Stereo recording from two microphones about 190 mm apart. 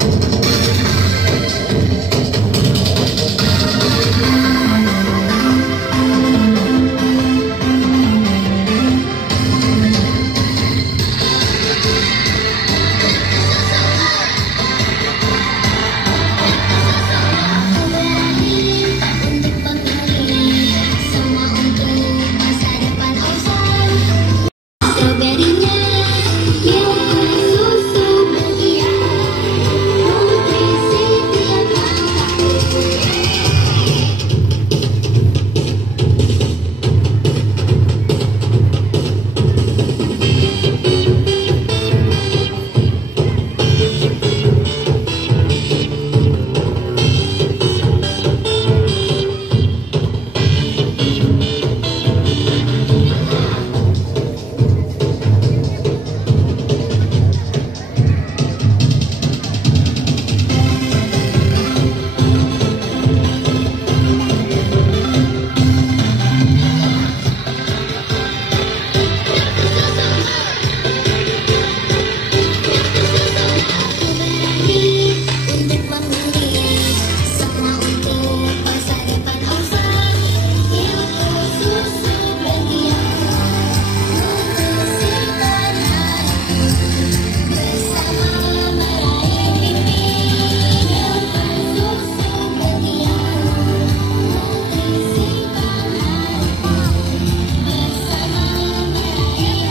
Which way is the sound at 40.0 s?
20° right (ahead or behind).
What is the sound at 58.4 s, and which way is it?
Music, 40° left (ahead or behind).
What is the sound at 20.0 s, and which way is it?
Music, 55° left (ahead or behind).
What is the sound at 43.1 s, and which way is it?
Music, 15° right (ahead or behind).